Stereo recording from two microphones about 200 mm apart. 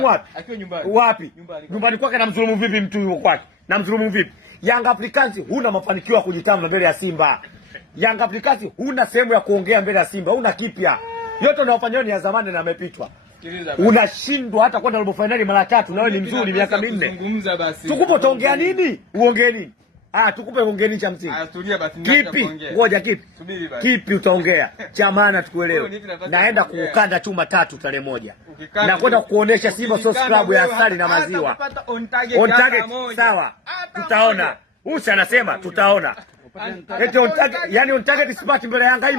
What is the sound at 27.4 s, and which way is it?
Speech, 10° right (ahead or behind).